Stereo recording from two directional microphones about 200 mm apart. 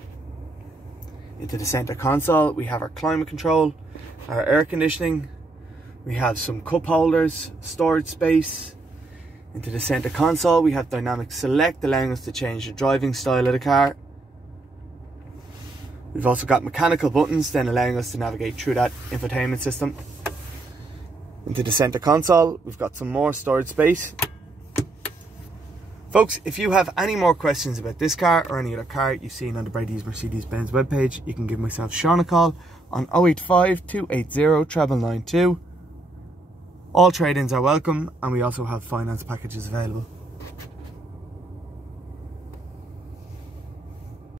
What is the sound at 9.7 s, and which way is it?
Speech, 5° left (ahead or behind).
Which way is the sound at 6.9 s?
5° left (ahead or behind).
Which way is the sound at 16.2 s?
5° right (ahead or behind).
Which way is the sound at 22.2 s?
20° right (ahead or behind).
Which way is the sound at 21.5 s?
25° right (ahead or behind).